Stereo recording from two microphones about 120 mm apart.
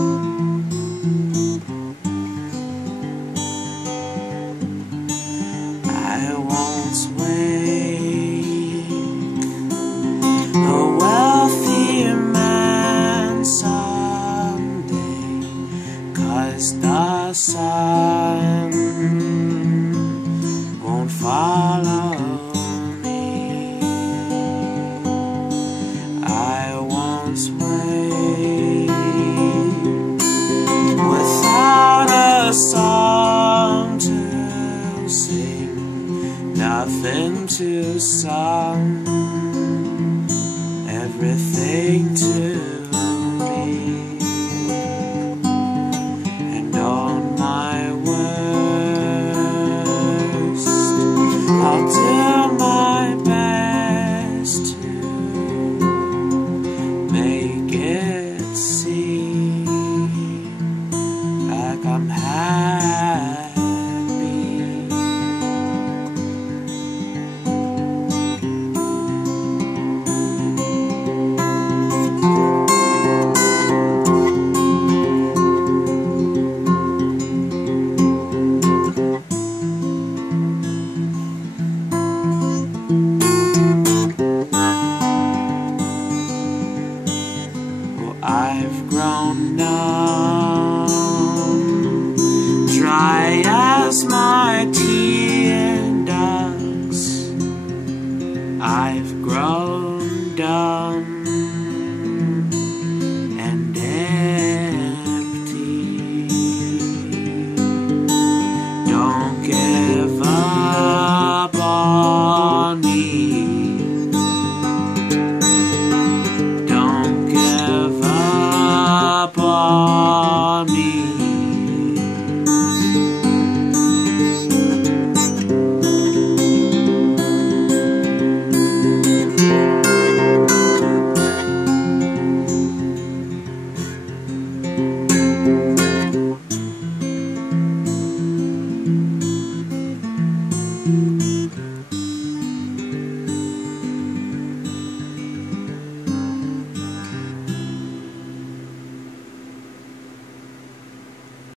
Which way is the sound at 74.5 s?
45° right (ahead or behind).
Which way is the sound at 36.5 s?
15° right (ahead or behind).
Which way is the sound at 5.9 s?
15° right (ahead or behind).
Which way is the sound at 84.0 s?
15° right (ahead or behind).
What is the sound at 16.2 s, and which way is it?
Music, 15° right (ahead or behind).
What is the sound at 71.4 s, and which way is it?
Music, 15° right (ahead or behind).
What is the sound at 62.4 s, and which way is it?
Music, 10° right (ahead or behind).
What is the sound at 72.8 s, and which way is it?
Music, 5° right (ahead or behind).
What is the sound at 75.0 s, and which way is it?
Music, 20° right (ahead or behind).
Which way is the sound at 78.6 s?
15° right (ahead or behind).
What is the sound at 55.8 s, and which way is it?
Music, 15° right (ahead or behind).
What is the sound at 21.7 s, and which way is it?
Music, 15° right (ahead or behind).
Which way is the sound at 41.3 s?
15° right (ahead or behind).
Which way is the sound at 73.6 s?
20° right (ahead or behind).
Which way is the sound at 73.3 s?
35° right (ahead or behind).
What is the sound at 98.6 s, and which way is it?
Music, 15° right (ahead or behind).